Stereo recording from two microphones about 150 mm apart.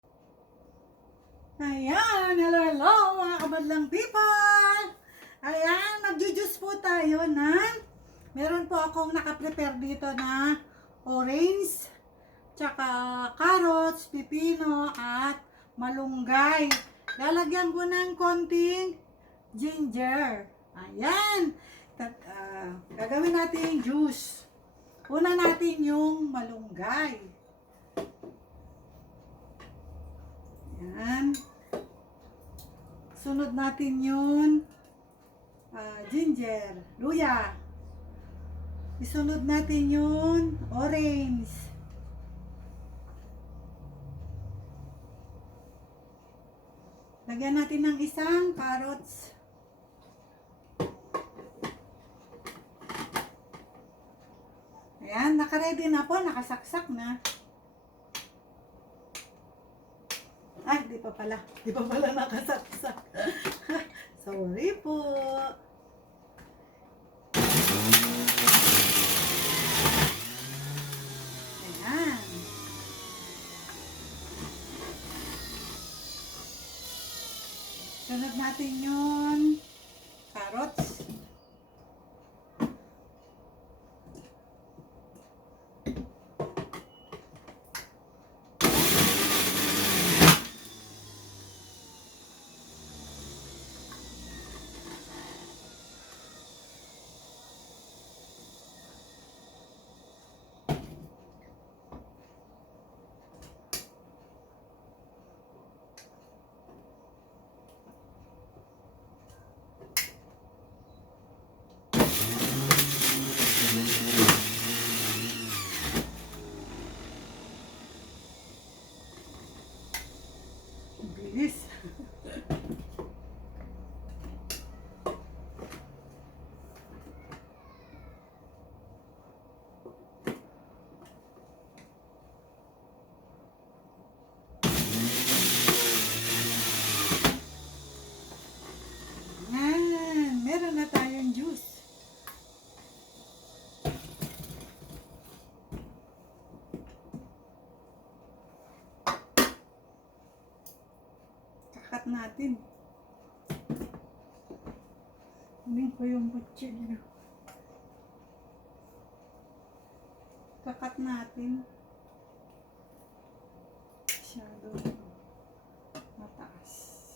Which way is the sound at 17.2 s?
10° right (ahead or behind).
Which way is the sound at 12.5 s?
15° right (ahead or behind).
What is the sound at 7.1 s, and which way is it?
Speech, 20° right (ahead or behind).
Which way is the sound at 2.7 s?
20° right (ahead or behind).